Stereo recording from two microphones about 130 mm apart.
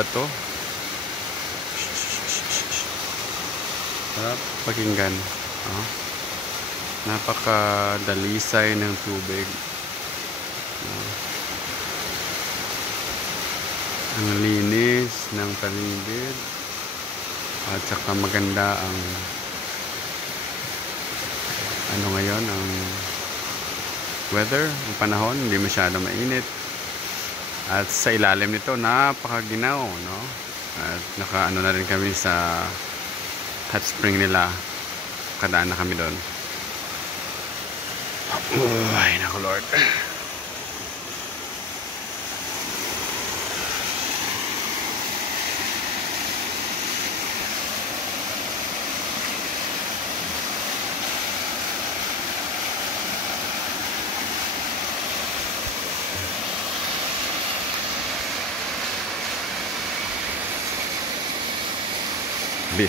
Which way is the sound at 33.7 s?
20° right (ahead or behind).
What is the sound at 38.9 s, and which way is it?
Speech, 10° right (ahead or behind).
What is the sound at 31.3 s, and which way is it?
Speech, 5° right (ahead or behind).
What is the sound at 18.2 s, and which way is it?
Speech, centre (ahead or behind).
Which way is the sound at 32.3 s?
5° left (ahead or behind).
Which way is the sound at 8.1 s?
10° right (ahead or behind).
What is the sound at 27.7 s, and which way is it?
Speech, 10° right (ahead or behind).